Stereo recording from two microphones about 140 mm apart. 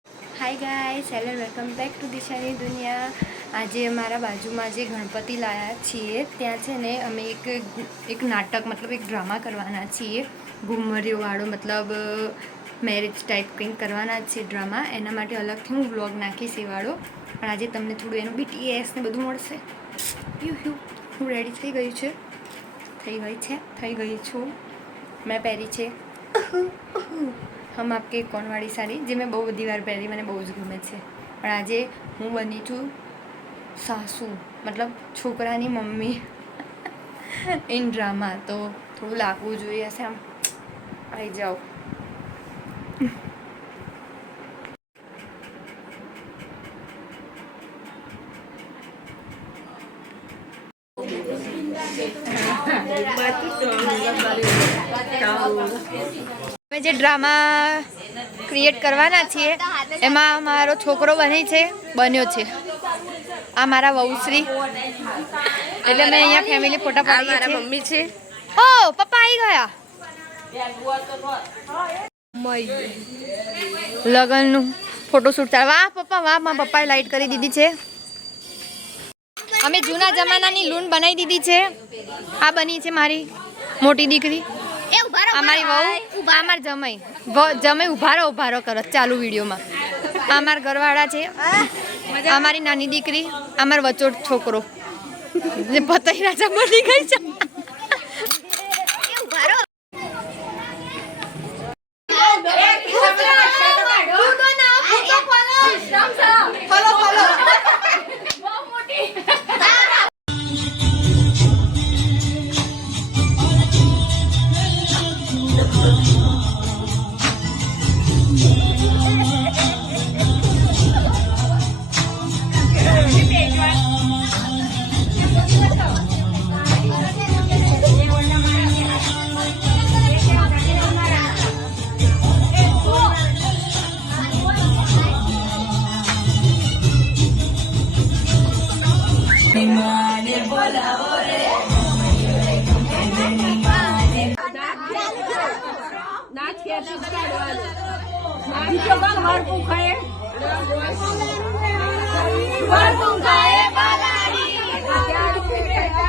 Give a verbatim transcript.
Hi guys, hello, welcome back to દિશાની દુનિયા. આજે અમારા બાજુમાં જે ગણપતિ લાવ્યા છીએ ત્યાં છે ને અમે એક એક નાટક મતલબ એક ડ્રામા કરવાના છીએ, ઘુમરીઓવાળો મતલબ મેરેજ ટાઈપ કંઈક કરવાના જ છે ડ્રામા. એના માટે અલગથી હું વ્લોગ નાખીશ એ વાળો, પણ આજે તમને થોડું એનું બીટીએસ ને બધું મળશે. યુ યુ હું રેડી થઈ ગઈ છે થઈ ગઈ છે થઈ ગઈ છું. મેં પહેરી છે હમ આપકે કોનવાળી સાડી, જે મેં બહુ બધી વાર પહેરી, મને બહુ જ ગમે છે. પણ આજે હું બની છું સાસુ, મતલબ છોકરાની મમ્મી ઇન ડ્રામા, તો થોડું લાગવું જોઈએ હશે. આમ આવી જાઓ. અમે જે ડ્રામા ક્રિએટ કરવાના છીએ એમાં મારો છોકરો બને છે બન્યો છે. આ મારા વહુશ્રી, એટલે મેં અહીંયા ફેમિલી ફોટા પાડીએ છીએ. મારા મમ્મી છે. ઓ પપ્પા આવી ગયા. લગનનું ફોટોશૂટ ચાલે. વાહ પપ્પા વાહ, મારા પપ્પાએ લાઈટ કરી દીધી છે. અમે જૂના જમાનાની લૂન બનાવી દીધી છે. આ બની છે મારી મોટી દીકરી, અમારી વહુ, અમાર જમાઈ જમાઈ ઉભારો ઉભારો કરત ચાલુ વિડીયોમાં. અમાર ઘરવાળા છે, અમારી નાની દીકરી, અમાર વચોટ છોકરો જે પતઈ રાજા બની ગઈ છે.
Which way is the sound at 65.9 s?
5° right (ahead or behind).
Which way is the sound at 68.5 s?
5° left (ahead or behind).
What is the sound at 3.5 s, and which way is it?
Speech, 5° left (ahead or behind).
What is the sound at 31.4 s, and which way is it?
A woman's voice, 10° left (ahead or behind).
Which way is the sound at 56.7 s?
Centre (ahead or behind).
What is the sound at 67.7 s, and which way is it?
A woman's voice, 15° left (ahead or behind).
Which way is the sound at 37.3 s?
10° left (ahead or behind).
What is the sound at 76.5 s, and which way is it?
A woman's voice, 15° left (ahead or behind).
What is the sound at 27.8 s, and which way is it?
A woman's voice, 10° left (ahead or behind).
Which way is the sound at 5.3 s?
5° left (ahead or behind).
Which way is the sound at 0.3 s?
5° left (ahead or behind).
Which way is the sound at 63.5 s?
5° right (ahead or behind).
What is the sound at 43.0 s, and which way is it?
A woman's voice, 10° left (ahead or behind).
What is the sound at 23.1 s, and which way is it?
A woman's voice, 10° left (ahead or behind).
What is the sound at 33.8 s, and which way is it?
A woman's voice, 10° left (ahead or behind).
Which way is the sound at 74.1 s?
10° left (ahead or behind).